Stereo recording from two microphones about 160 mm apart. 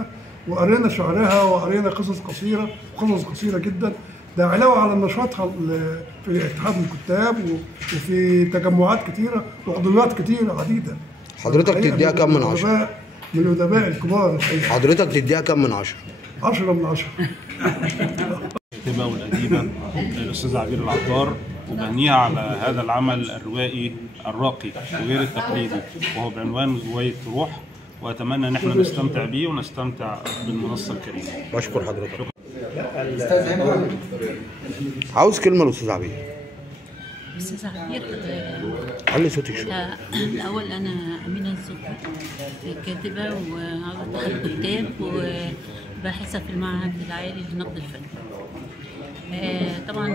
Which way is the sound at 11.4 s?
25° left (ahead or behind).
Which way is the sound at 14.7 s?
20° left (ahead or behind).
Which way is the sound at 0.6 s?
20° right (ahead or behind).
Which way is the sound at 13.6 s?
20° right (ahead or behind).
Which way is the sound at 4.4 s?
20° right (ahead or behind).